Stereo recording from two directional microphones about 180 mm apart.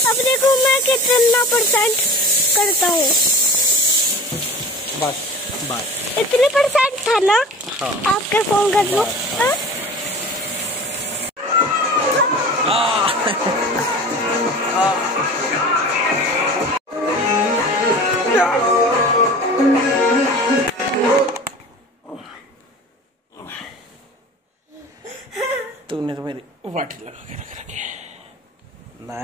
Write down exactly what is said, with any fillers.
अब देखो मैं कितना परसेंट करता हूँ। बस बस इतने परसेंट था ना। हाँ। आपके फोन कर दो। तूने तो मेरी वाटी लगा के रख रखी है।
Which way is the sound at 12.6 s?
30° right (ahead or behind).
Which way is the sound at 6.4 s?
Centre (ahead or behind).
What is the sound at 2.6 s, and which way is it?
Speech, centre (ahead or behind).